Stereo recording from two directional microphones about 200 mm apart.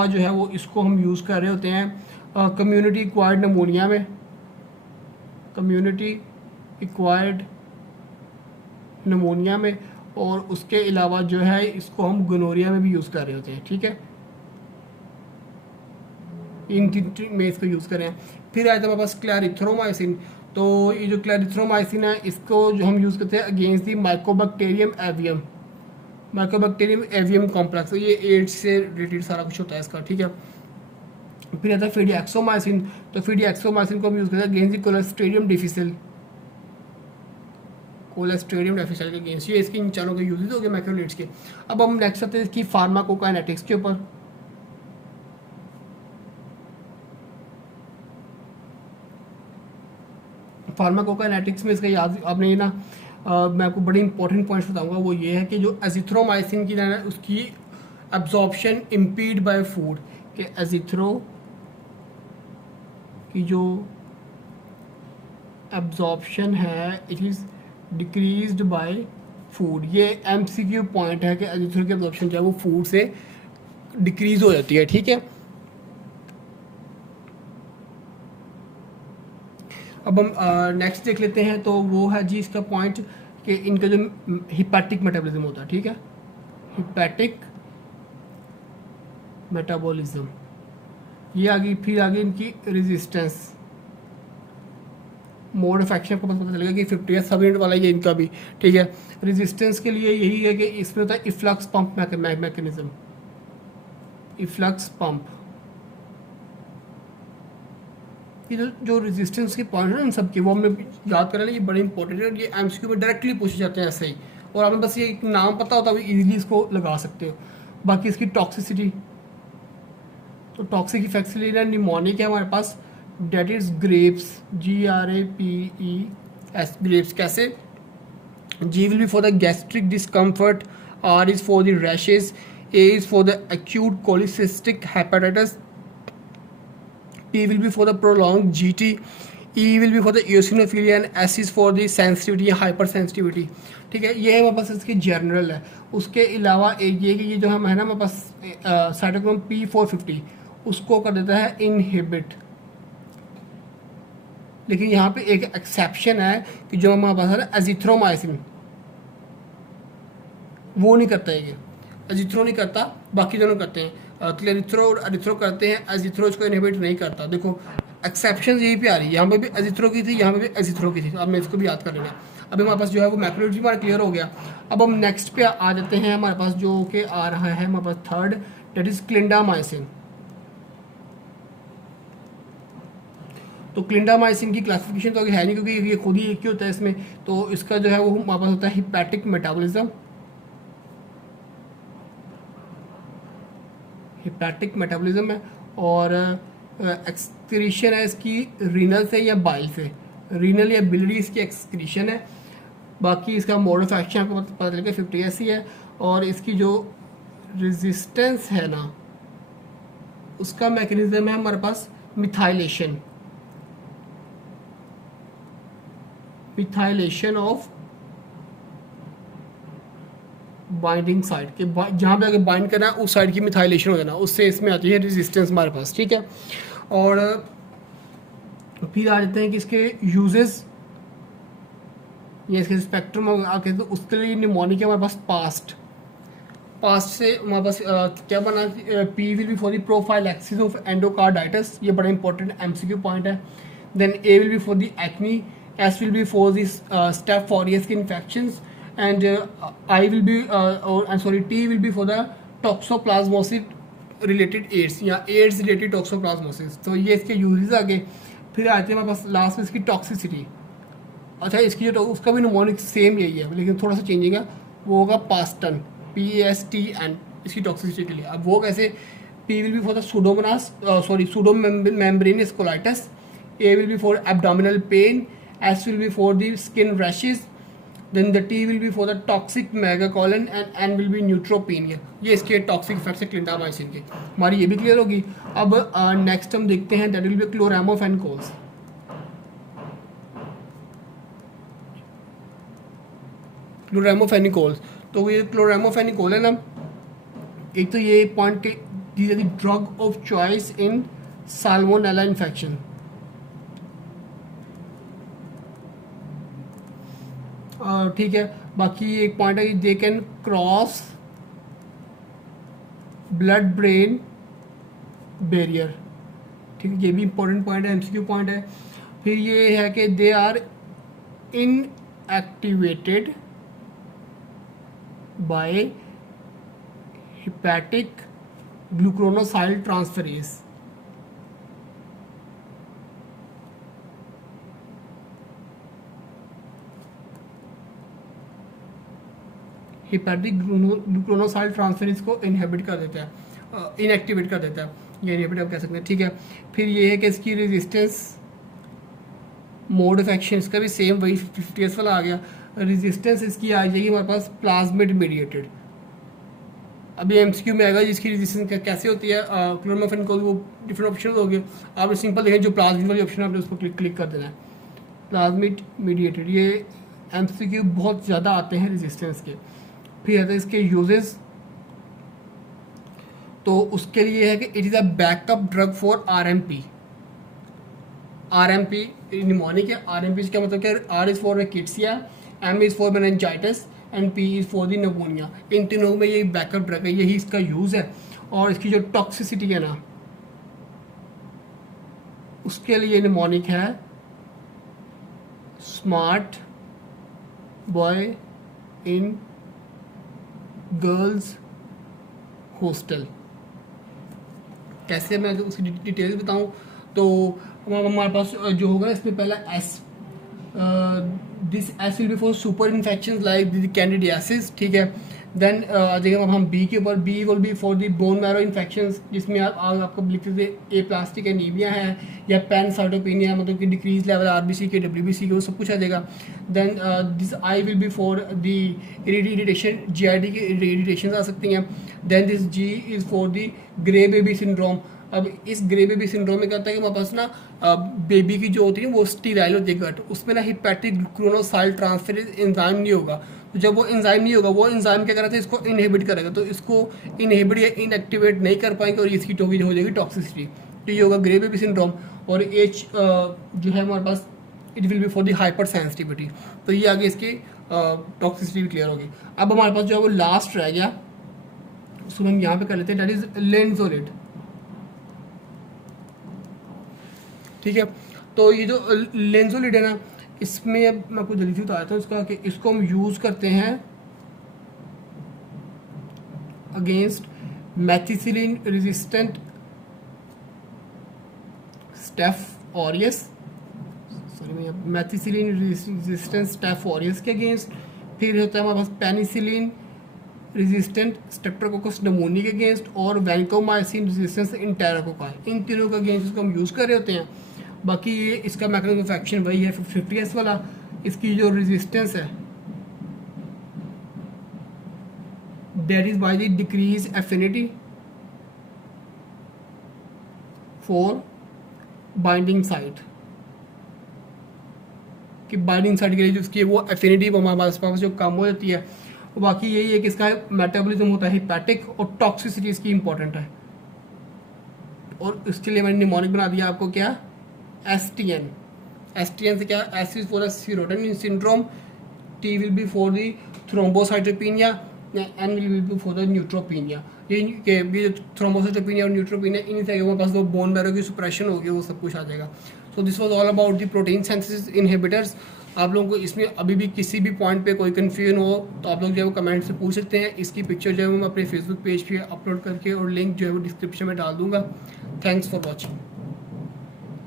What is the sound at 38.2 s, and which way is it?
Speech, 45° right (ahead or behind).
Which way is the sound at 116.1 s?
45° right (ahead or behind).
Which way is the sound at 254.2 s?
60° right (ahead or behind).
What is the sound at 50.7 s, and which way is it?
Speech, 35° right (ahead or behind).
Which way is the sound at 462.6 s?
40° right (ahead or behind).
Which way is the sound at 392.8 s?
40° right (ahead or behind).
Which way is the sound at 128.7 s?
55° right (ahead or behind).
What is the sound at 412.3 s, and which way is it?
Speech, 30° right (ahead or behind).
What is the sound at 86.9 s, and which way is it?
Speech, 40° right (ahead or behind).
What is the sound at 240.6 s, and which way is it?
Speech, 35° right (ahead or behind).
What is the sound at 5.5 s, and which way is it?
Speech, 40° right (ahead or behind).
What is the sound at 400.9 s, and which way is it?
Speech, 40° right (ahead or behind).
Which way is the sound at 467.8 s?
55° right (ahead or behind).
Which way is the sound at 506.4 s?
40° right (ahead or behind).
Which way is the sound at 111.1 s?
60° right (ahead or behind).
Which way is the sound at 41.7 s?
45° right (ahead or behind).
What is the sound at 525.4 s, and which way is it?
Speech, 40° right (ahead or behind).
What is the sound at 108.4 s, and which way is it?
Speech, 40° right (ahead or behind).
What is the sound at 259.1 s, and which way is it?
Speech, 40° right (ahead or behind).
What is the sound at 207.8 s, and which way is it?
A man's voice, 35° right (ahead or behind).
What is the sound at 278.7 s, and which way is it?
Speech, 40° right (ahead or behind).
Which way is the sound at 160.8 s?
40° right (ahead or behind).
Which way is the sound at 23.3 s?
40° right (ahead or behind).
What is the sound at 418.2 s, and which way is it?
A man's voice, 40° right (ahead or behind).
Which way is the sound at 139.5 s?
50° right (ahead or behind).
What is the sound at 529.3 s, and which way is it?
Speech, 55° right (ahead or behind).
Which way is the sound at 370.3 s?
40° right (ahead or behind).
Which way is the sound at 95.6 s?
40° right (ahead or behind).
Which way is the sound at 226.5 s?
55° right (ahead or behind).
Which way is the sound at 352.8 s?
45° right (ahead or behind).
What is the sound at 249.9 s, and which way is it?
Speech, 35° right (ahead or behind).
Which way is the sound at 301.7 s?
40° right (ahead or behind).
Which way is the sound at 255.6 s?
60° right (ahead or behind).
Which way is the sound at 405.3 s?
55° right (ahead or behind).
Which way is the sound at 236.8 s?
60° right (ahead or behind).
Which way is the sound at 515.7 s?
40° right (ahead or behind).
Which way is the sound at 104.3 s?
40° right (ahead or behind).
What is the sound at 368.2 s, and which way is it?
Speech, 40° right (ahead or behind).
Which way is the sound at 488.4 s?
40° right (ahead or behind).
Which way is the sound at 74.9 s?
30° right (ahead or behind).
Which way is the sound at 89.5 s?
40° right (ahead or behind).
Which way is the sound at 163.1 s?
60° right (ahead or behind).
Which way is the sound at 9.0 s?
40° right (ahead or behind).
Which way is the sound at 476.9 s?
40° right (ahead or behind).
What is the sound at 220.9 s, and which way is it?
Speech, 40° right (ahead or behind).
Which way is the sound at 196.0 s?
40° right (ahead or behind).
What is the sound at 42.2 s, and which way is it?
A man's voice, 35° right (ahead or behind).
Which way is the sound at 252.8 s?
35° right (ahead or behind).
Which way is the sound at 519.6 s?
40° right (ahead or behind).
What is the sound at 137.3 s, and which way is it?
Speech, 45° right (ahead or behind).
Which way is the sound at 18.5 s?
55° right (ahead or behind).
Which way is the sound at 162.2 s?
60° right (ahead or behind).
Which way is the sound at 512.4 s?
40° right (ahead or behind).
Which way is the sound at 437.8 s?
55° right (ahead or behind).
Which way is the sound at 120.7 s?
40° right (ahead or behind).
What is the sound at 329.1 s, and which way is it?
A woman's voice, 40° right (ahead or behind).